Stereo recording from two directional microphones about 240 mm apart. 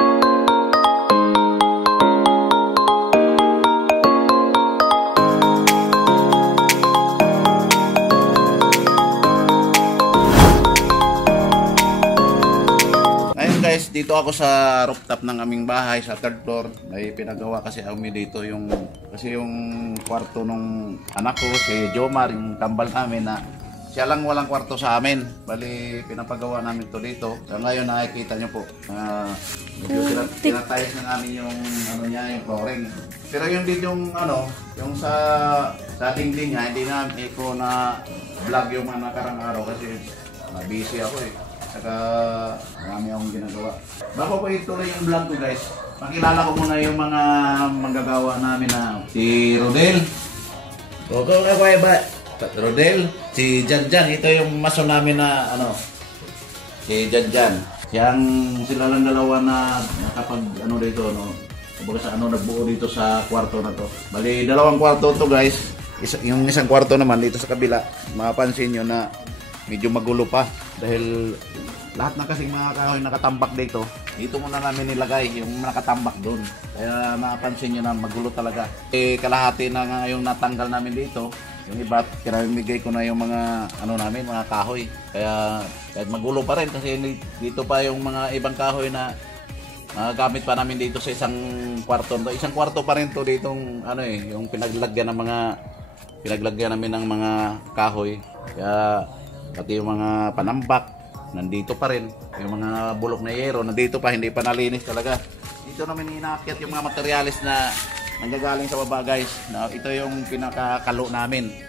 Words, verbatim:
Guys, dito ako sa rooftop ng aming bahay sa third floor. May pinagawa kasi kami dito yung kasi yung kwarto nung anak ko si Jomar, yung tambal namin na siya lang walang kwarto sa amin. Bali pinapagawa namin to dito. So ngayon nakikita nyo po uh, medyo tinatayos na namin yung ano niya, yung flooring. Pero yung dito yung ano, yung sa sa dingding niya, hindi na ko na vlog yung mga nakarang araw kasi uh, busy ako eh. Saka marami akong ginagawa. Bago ko ituloy yung vlog ko guys, makilala ko muna yung mga manggagawa namin na si Rodel. Ogo ka ba ba? Rodel, si Janjan, ito yung maso namin na ano, si Janjan. Siyang sila lang dalawa na nakapag ano dito, no. Kumbaga sa ano nagbuo dito sa kwarto na to. Bali dalawang kwarto to guys. Isa, yung isang kwarto naman dito sa kabila, mapapansin niyo na medyo magulo pa dahil lahat na kasing mga kahoy nakatambak dito. Dito muna namin nilagay yung nakatambak doon. Kaya napansin nyo na magulo talaga. Eh kalahati na nga yung natanggal namin dito. Yung iba, pinamigay ko na yung mga ano namin, mga kahoy. Kaya kahit magulo pa rin kasi dito pa yung mga ibang kahoy na nagagamit pa namin dito sa isang kwarto. Isang kwarto pa rin to ditong ano eh, yung pinaglagyan ng mga pinaglagyan namin ng mga kahoy. Kaya pati yung mga panambak nandito pa rin, yung mga bulok na yero nandito pa, hindi pa nalinis talaga. Dito namin inaakyat yung mga materyales na nanggagaling sa baba guys. Now, ito yung pinakakalo namin.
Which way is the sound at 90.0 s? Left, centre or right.
Centre.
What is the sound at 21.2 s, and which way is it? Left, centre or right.
Bell, centre.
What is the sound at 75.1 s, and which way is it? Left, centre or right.
Speech, centre.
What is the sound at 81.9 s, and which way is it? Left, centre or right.
Speech, centre.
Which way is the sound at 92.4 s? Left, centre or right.
Centre.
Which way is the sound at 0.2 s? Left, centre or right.
Centre.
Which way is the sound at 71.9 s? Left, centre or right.
Right.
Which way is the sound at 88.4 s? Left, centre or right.
Centre.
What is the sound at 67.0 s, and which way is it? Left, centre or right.
Speech, centre.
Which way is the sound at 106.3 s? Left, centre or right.
Centre.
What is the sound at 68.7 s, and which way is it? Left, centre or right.
Speech, centre.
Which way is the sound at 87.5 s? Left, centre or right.
Centre.